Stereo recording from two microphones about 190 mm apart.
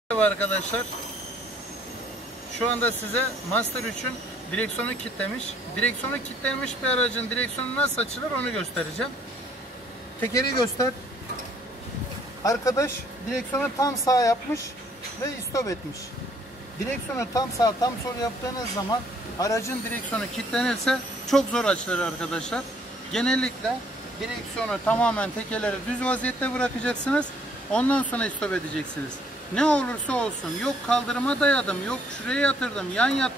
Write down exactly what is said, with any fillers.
Merhaba arkadaşlar. Şu anda size Master üçün direksiyonu kilitlemiş. Direksiyonu kilitlenmiş bir aracın direksiyonu nasıl açılır onu göstereceğim. Tekeri göster. Arkadaş direksiyonu tam sağ yapmış ve istop etmiş. Direksiyonu tam sağ tam sol yaptığınız zaman aracın direksiyonu kilitlenirse çok zor açılır arkadaşlar. Genellikle direksiyonu tamamen tekerleri düz vaziyette bırakacaksınız. Ondan sonra istop edeceksiniz. Ne olursa olsun, yok kaldırıma dayadım, yok şuraya yatırdım, yan yattım.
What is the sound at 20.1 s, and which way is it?
Speech, 5° left (ahead or behind).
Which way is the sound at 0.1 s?
10° left (ahead or behind).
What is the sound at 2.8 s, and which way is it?
Speech, 10° left (ahead or behind).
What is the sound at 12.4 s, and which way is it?
Speech, 15° left (ahead or behind).